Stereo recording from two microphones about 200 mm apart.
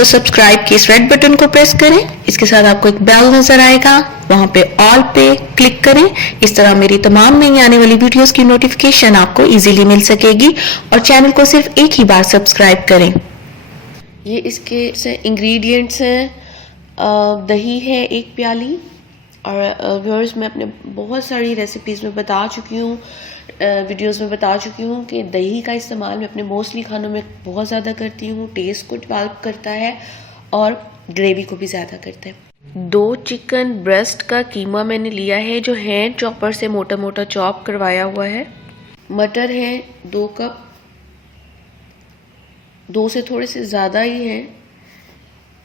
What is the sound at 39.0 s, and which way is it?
A woman's voice, 40° left (ahead or behind).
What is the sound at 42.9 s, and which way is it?
A woman's voice, 40° left (ahead or behind).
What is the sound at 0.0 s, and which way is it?
Speech, 50° left (ahead or behind).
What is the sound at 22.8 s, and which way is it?
A woman's voice, 35° left (ahead or behind).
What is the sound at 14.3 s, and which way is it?
A woman's voice, 40° left (ahead or behind).